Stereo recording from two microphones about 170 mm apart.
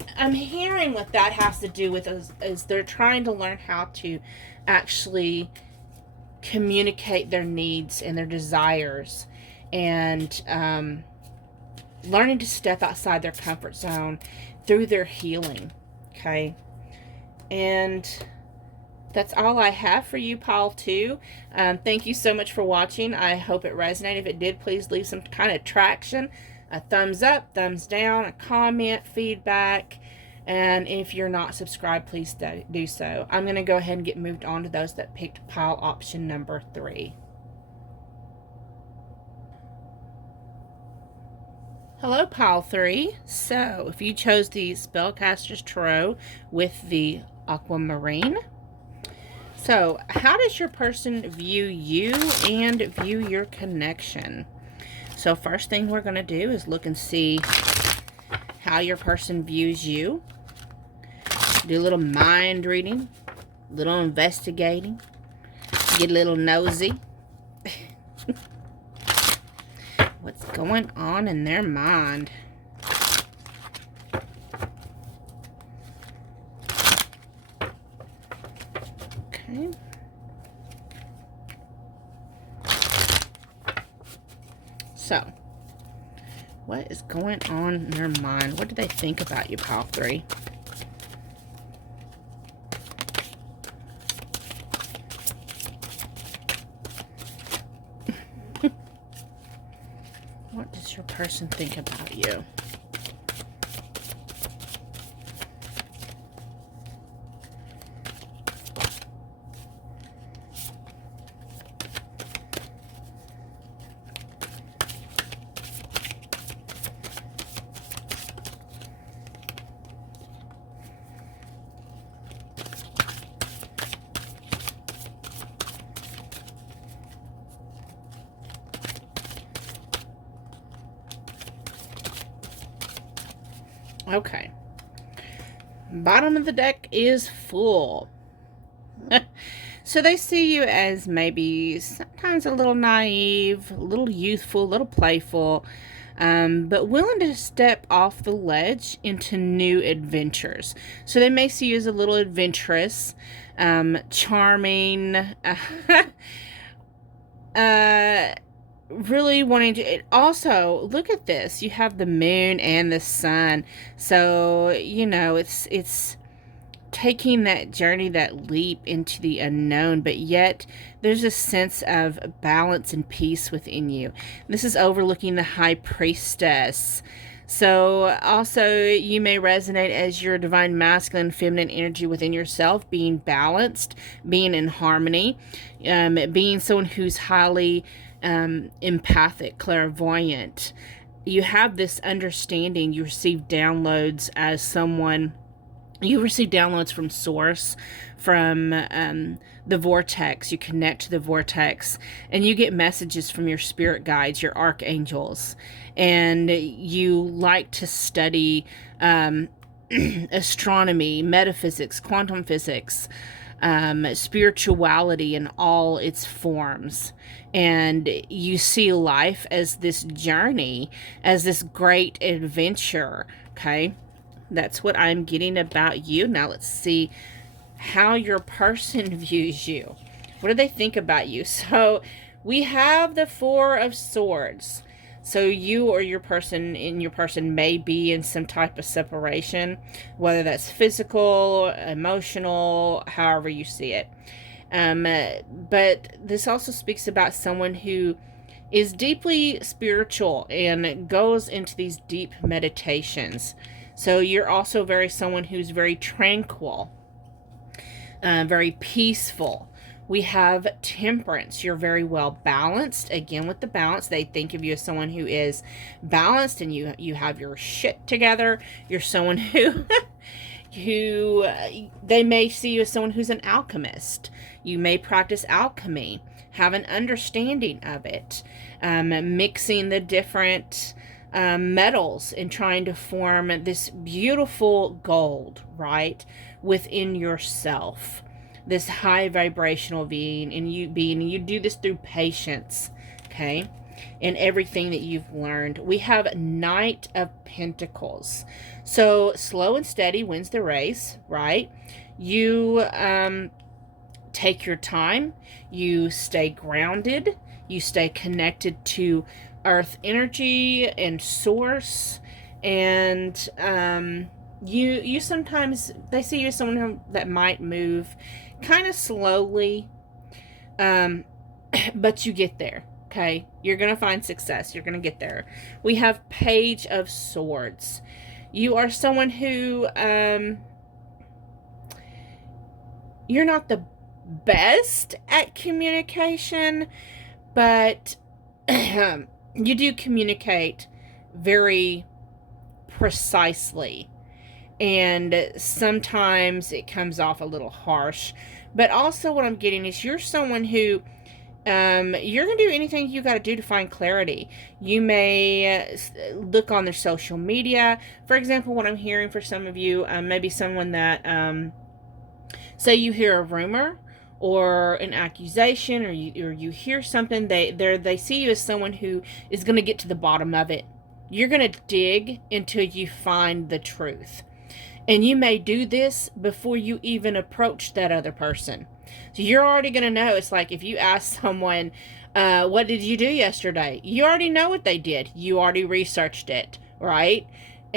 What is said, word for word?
I'm hearing what that has to do with is, is they're trying to learn how to actually communicate their needs and their desires, and um, learning to step outside their comfort zone through their healing. Okay, and that's all I have for you, pile two. Um, thank you so much for watching. I hope it resonated. If it did, please leave some kind of traction, a thumbs up, thumbs down, a comment, feedback. And if you're not subscribed, please do so. I'm going to go ahead and get moved on to those that picked pile option number three. Hello, pile three. So, if you chose the Spellcaster's Tarot with the Aquamarine, so how does your person view you and view your connection? So, first thing we're going to do is look and see how your person views you. Do a little mind reading, a little investigating, get a little nosy. What's going on in their mind? Okay. So, what is going on in their mind? What do they think about you, pile three? What does your person think about you? Okay, bottom of the deck is full. So they see you as maybe sometimes a little naive, a little youthful, a little playful, um, but willing to step off the ledge into new adventures. So they may see you as a little adventurous, um, charming, uh, really wanting to. It also, look at this, you have the moon and the sun, so you know it's it's taking that journey, that leap into the unknown, but yet there's a sense of balance and peace within you. This is overlooking the High Priestess. So also you may resonate as your divine masculine, feminine energy within yourself, being balanced, being in harmony, um, being someone who's highly um, empathic, clairvoyant. You have this understanding, you receive downloads as someone You receive downloads from Source, from um, the Vortex. You connect to the Vortex, and you get messages from your spirit guides, your archangels, and you like to study um, astronomy, metaphysics, quantum physics, um, spirituality in all its forms. And you see life as this journey, as this great adventure, okay? That's what I'm getting about you. Now let's see how your person views you. What do they think about you? So we have the Four of Swords. So you or your person in your person may be in some type of separation, whether that's physical, emotional, however you see it. Um, but this also speaks about someone who is deeply spiritual and goes into these deep meditations. So you're also very someone who's very tranquil, uh, very peaceful. We have Temperance. You're very well balanced. Again, with the balance, they think of you as someone who is balanced, and you you have your shit together. You're someone who, who uh, they may see you as someone who's an alchemist. You may practice alchemy, have an understanding of it, um, mixing the different Um, metals and trying to form this beautiful gold, right, within yourself, this high vibrational being, and you being, and you do this through patience, okay, and everything that you've learned. We have Knight of Pentacles. So slow and steady wins the race, right? You um, take your time, you stay grounded, you stay connected to earth energy and source, and um, you you sometimes, they see you as someone who, that might move kind of slowly, um, but you get there, okay? You're going to find success. You're going to get there. We have Page of Swords. You are someone who, um, you're not the best at communication, but you do communicate very precisely, and sometimes it comes off a little harsh. But also what I'm getting is you're someone who, um, you're going to do anything you got to do to find clarity. You may look on their social media. For example, what I'm hearing for some of you, um, maybe someone that, um, say you hear a rumor or an accusation, or you or you hear something, they they they see you as someone who is going to get to the bottom of it. You're going to dig until you find the truth. And you may do this before you even approach that other person. So you're already going to know. It's like if you ask someone, uh, what did you do yesterday? You already know what they did. You already researched it, right?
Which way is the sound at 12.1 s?
60° right (ahead or behind).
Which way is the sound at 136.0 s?
55° right (ahead or behind).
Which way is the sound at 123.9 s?
45° right (ahead or behind).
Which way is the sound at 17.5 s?
60° right (ahead or behind).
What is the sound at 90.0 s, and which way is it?
Speech, 60° right (ahead or behind).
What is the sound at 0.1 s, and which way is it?
A woman's voice, 55° right (ahead or behind).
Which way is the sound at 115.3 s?
45° right (ahead or behind).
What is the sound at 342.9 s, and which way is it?
A woman's voice, 55° right (ahead or behind).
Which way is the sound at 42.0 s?
50° right (ahead or behind).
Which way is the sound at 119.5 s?
45° right (ahead or behind).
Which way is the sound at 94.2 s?
40° right (ahead or behind).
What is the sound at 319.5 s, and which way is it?
Speech, 55° right (ahead or behind).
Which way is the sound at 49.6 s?
55° right (ahead or behind).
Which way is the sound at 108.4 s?
40° right (ahead or behind).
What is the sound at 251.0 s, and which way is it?
Speech, 55° right (ahead or behind).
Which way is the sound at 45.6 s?
55° right (ahead or behind).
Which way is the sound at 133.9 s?
55° right (ahead or behind).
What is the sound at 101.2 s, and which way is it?
Speech, 55° right (ahead or behind).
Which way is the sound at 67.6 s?
55° right (ahead or behind).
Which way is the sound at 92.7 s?
45° right (ahead or behind).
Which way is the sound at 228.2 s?
55° right (ahead or behind).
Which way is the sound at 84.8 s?
50° right (ahead or behind).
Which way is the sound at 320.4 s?
55° right (ahead or behind).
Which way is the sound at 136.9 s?
55° right (ahead or behind).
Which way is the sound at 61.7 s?
55° right (ahead or behind).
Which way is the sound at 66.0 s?
55° right (ahead or behind).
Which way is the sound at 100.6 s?
55° right (ahead or behind).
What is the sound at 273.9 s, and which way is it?
A woman's voice, 55° right (ahead or behind).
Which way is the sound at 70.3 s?
55° right (ahead or behind).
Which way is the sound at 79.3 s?
55° right (ahead or behind).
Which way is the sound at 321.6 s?
55° right (ahead or behind).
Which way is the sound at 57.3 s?
20° right (ahead or behind).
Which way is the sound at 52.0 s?
25° right (ahead or behind).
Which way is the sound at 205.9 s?
60° right (ahead or behind).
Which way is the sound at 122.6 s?
45° right (ahead or behind).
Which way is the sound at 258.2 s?
60° right (ahead or behind).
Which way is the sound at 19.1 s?
60° right (ahead or behind).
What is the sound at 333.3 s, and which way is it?
A woman's voice, 55° right (ahead or behind).